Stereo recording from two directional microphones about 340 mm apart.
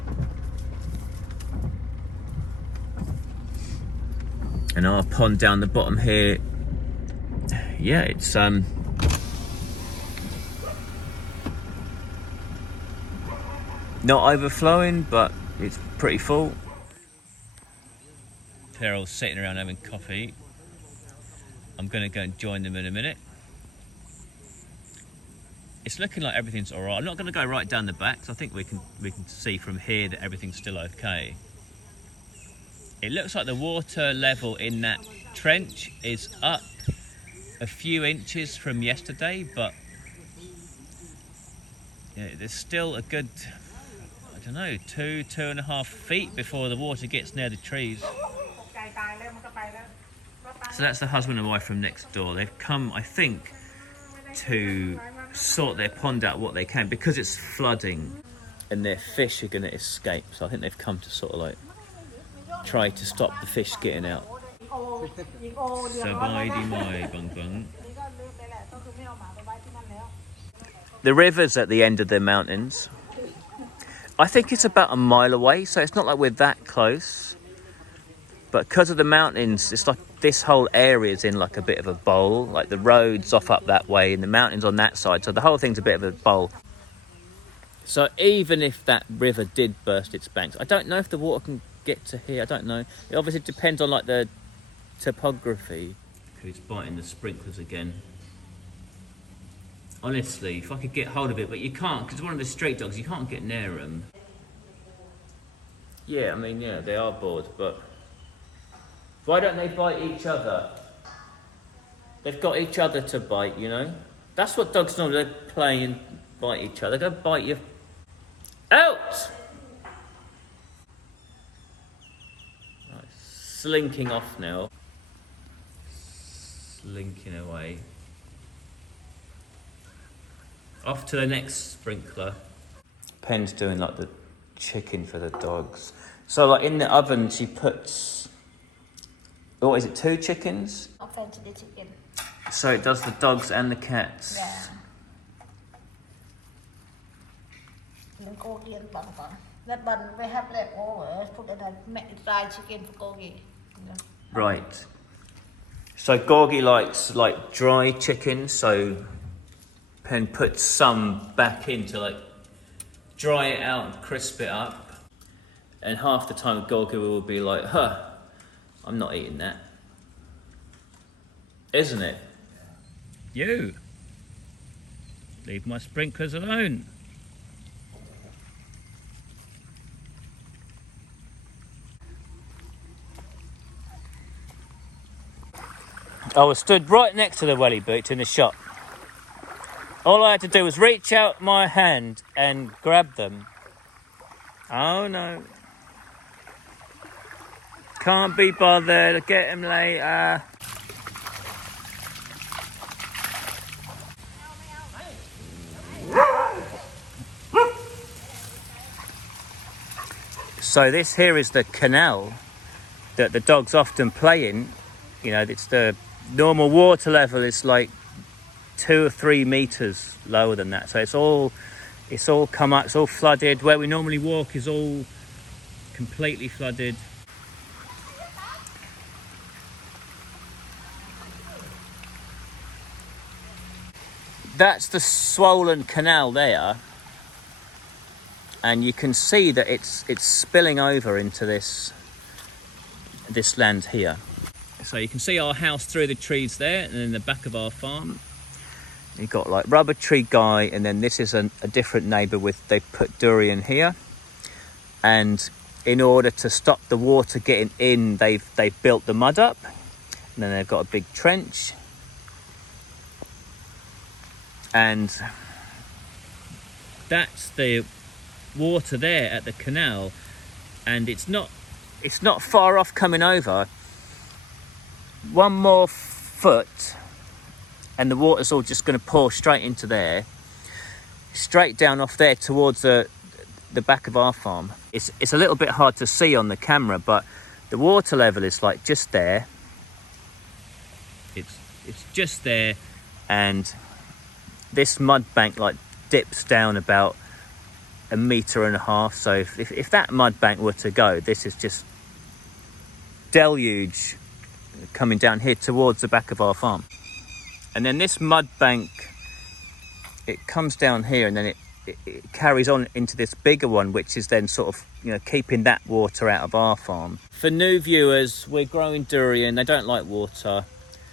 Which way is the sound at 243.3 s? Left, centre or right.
Centre.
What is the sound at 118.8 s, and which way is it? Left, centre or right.
A man's voice, centre.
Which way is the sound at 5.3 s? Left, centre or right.
Centre.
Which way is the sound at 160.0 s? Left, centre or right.
Centre.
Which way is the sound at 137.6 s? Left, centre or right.
Centre.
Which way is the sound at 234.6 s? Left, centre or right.
Centre.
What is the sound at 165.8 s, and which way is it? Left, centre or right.
Speech, centre.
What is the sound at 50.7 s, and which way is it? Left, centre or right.
Speech, centre.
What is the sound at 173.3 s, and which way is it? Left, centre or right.
Speech, centre.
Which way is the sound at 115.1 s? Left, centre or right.
Centre.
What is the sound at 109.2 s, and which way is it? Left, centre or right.
Speech, centre.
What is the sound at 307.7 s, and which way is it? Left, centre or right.
Speech, centre.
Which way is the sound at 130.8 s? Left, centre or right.
Centre.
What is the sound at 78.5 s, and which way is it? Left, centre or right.
Speech, centre.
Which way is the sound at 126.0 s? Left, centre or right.
Centre.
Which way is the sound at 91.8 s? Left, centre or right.
Centre.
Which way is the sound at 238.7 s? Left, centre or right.
Centre.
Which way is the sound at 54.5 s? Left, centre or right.
Centre.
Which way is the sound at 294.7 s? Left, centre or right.
Centre.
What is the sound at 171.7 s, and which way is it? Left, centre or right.
A man's voice, centre.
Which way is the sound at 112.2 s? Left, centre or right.
Centre.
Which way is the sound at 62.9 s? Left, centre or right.
Centre.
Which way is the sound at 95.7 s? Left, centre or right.
Centre.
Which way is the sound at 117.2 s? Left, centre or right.
Left.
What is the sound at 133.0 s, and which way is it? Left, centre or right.
A man's voice, centre.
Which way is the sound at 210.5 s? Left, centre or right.
Centre.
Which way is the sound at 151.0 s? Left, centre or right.
Centre.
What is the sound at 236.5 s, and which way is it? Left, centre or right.
Speech, left.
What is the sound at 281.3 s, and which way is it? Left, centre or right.
Speech, centre.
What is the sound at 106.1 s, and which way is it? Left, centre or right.
Speech, centre.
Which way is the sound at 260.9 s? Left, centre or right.
Centre.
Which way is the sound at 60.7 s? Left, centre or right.
Left.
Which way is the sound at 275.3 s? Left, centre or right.
Centre.